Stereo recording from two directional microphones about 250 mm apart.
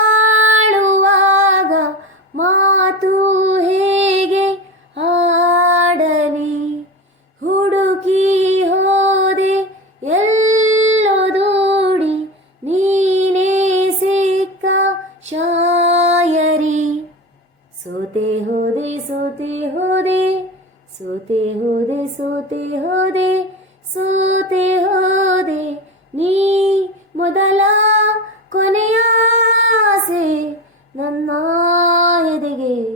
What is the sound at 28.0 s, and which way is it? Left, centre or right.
Female singing, right.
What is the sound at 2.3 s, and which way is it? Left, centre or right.
Female singing, right.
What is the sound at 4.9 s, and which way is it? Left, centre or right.
Female singing, right.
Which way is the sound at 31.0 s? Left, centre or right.
Right.